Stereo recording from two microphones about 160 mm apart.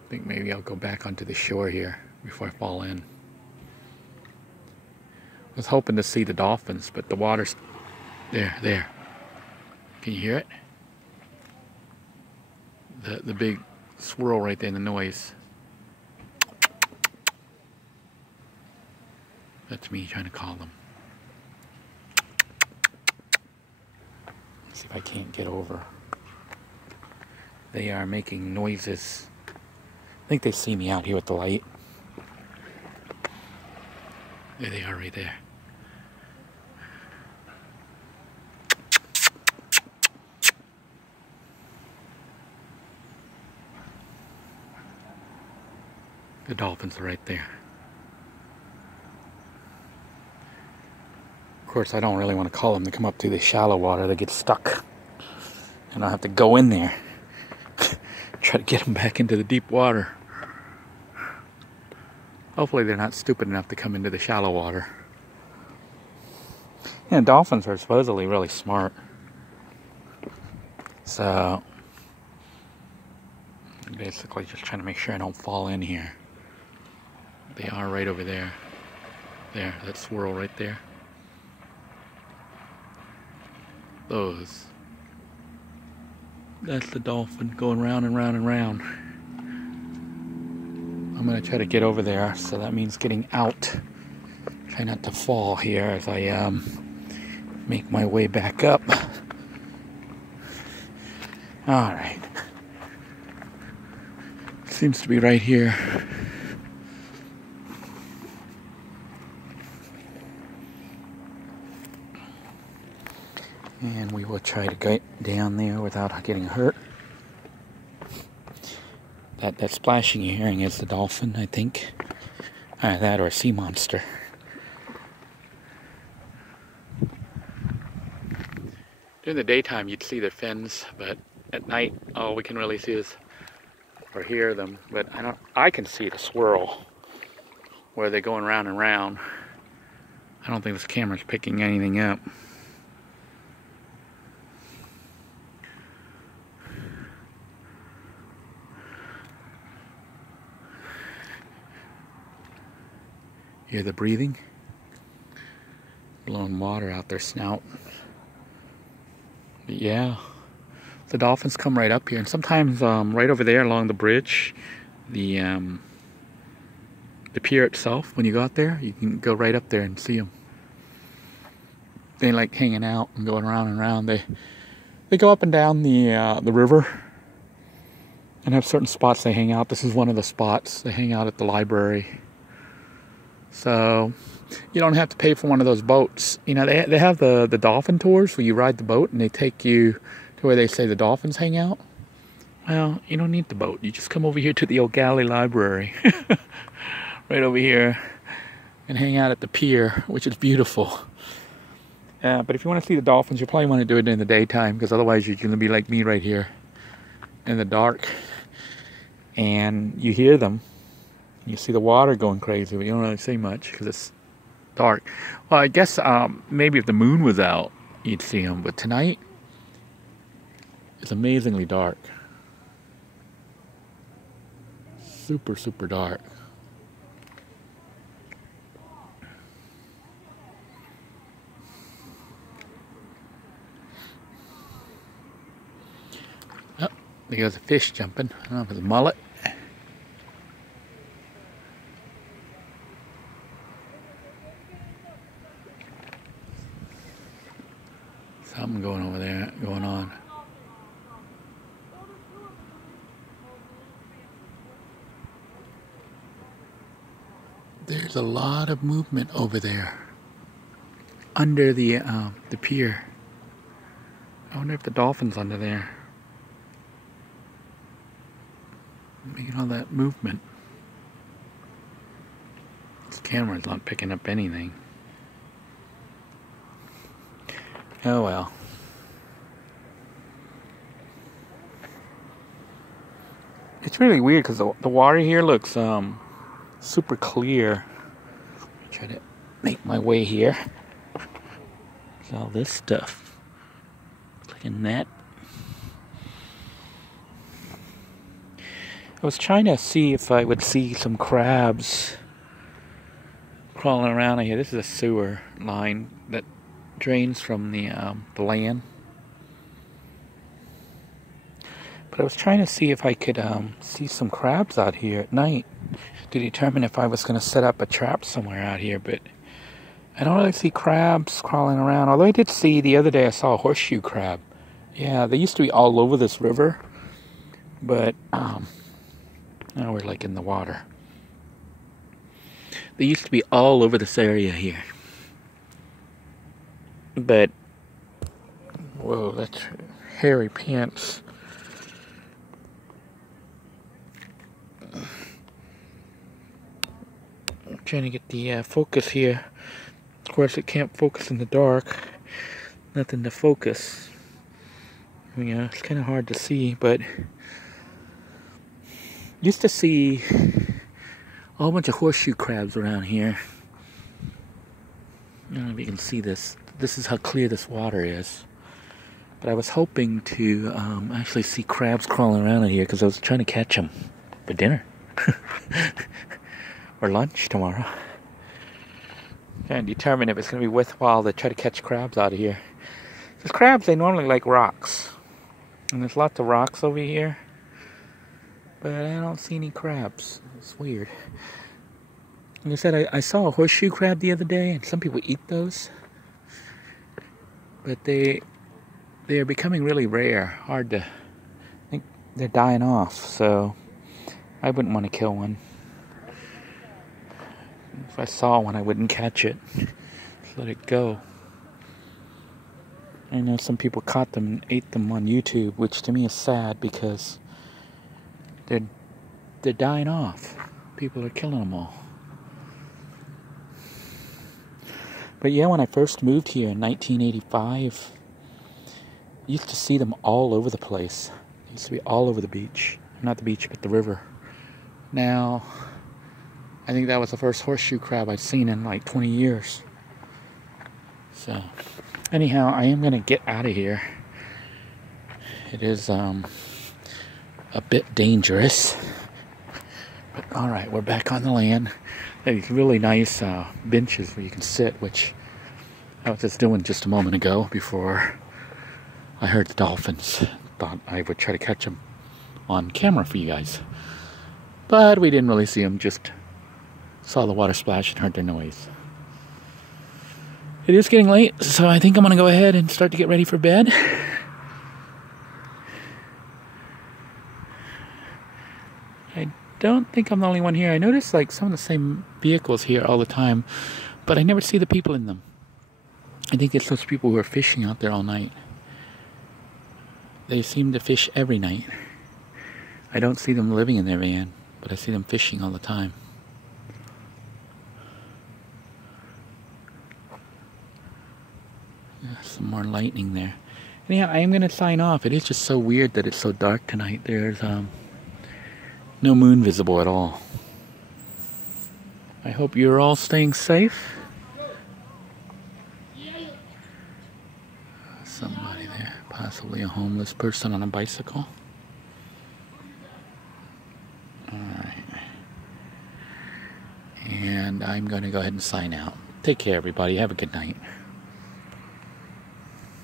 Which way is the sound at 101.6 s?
5° right (ahead or behind).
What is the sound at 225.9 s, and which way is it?
Speech, 30° right (ahead or behind).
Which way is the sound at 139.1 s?
10° right (ahead or behind).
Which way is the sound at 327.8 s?
15° right (ahead or behind).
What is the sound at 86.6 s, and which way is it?
Speech, centre (ahead or behind).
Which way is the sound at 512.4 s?
60° right (ahead or behind).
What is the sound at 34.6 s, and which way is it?
Speech, centre (ahead or behind).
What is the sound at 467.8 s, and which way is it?
Speech, 50° right (ahead or behind).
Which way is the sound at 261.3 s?
15° right (ahead or behind).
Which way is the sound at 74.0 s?
5° right (ahead or behind).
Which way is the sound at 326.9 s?
20° right (ahead or behind).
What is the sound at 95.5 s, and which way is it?
Speech, 15° right (ahead or behind).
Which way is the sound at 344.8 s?
5° right (ahead or behind).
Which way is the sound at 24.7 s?
20° right (ahead or behind).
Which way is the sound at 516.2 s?
40° left (ahead or behind).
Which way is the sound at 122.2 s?
25° right (ahead or behind).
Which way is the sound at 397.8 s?
15° right (ahead or behind).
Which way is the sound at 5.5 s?
20° right (ahead or behind).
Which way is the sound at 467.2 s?
30° right (ahead or behind).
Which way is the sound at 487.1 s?
5° right (ahead or behind).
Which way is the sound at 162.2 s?
20° right (ahead or behind).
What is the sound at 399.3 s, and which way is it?
Speech, 15° right (ahead or behind).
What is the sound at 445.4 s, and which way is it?
Speech, 35° right (ahead or behind).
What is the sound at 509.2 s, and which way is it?
Speech, 40° right (ahead or behind).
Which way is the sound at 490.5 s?
35° right (ahead or behind).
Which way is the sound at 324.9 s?
15° right (ahead or behind).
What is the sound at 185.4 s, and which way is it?
Speech, 20° right (ahead or behind).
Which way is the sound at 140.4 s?
5° right (ahead or behind).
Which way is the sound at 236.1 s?
25° right (ahead or behind).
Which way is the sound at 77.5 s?
Centre (ahead or behind).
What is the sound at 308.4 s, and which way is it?
Speech, 20° right (ahead or behind).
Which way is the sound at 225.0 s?
45° right (ahead or behind).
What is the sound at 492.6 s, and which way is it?
Speech, 10° right (ahead or behind).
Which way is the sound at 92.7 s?
15° right (ahead or behind).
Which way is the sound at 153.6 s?
15° right (ahead or behind).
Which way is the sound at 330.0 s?
Centre (ahead or behind).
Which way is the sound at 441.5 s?
35° right (ahead or behind).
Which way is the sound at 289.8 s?
5° right (ahead or behind).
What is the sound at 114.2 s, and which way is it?
Speech, 20° right (ahead or behind).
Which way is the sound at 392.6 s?
20° right (ahead or behind).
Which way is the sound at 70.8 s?
15° right (ahead or behind).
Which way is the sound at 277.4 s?
15° right (ahead or behind).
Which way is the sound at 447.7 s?
40° right (ahead or behind).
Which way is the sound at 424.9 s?
20° right (ahead or behind).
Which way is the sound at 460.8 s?
20° right (ahead or behind).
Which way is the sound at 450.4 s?
15° right (ahead or behind).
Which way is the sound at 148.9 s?
Centre (ahead or behind).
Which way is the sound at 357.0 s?
15° right (ahead or behind).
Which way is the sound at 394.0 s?
15° right (ahead or behind).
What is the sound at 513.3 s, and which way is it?
Speech, 20° right (ahead or behind).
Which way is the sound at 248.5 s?
10° right (ahead or behind).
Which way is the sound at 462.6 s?
40° right (ahead or behind).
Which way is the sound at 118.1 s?
25° right (ahead or behind).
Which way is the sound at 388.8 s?
5° right (ahead or behind).